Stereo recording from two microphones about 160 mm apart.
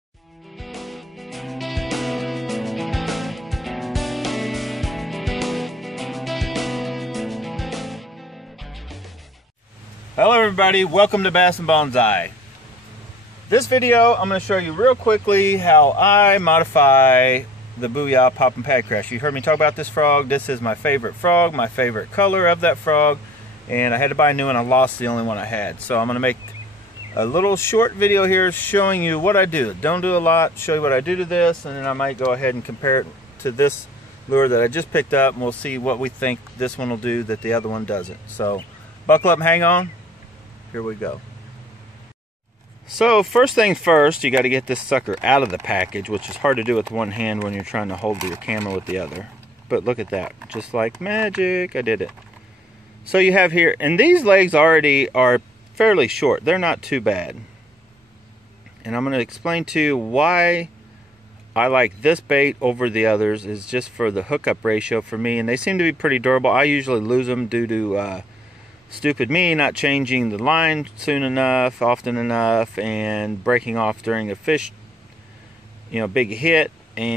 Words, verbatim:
Hello everybody, welcome to Bass and Bonsai. This video I'm going to show you real quickly how I modify the Booyah Pop and Pad Crash. You heard me talk about this frog. This is my favorite frog, my favorite color of that frog, and I had to buy a new one. I lost the only one I had. So I'm going to make a little short video here showing you what I do. Don't do a lot, show you what I do to this, and then I might go ahead and compare it to this lure that I just picked up, and we'll see what we think this one will do that the other one doesn't. So buckle up and hang on. Here we go. So first things first, you got to get this sucker out of the package, which is hard to do with one hand when you're trying to hold your camera with the other. But look at that, just like magic, I did it. So you have here, and these legs already are fairly short. They're not too bad. And I'm going to explain to you why I like this bait over the others. Is just for the hookup ratio for me, and they seem to be pretty durable. I usually lose them due to uh, stupid me not changing the line soon enough, often enough, and breaking off during a fish, you know, big hit. And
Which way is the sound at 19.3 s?
10° left (ahead or behind).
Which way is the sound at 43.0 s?
5° right (ahead or behind).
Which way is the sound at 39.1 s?
15° left (ahead or behind).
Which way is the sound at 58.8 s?
5° right (ahead or behind).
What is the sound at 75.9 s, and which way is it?
Speech, 5° right (ahead or behind).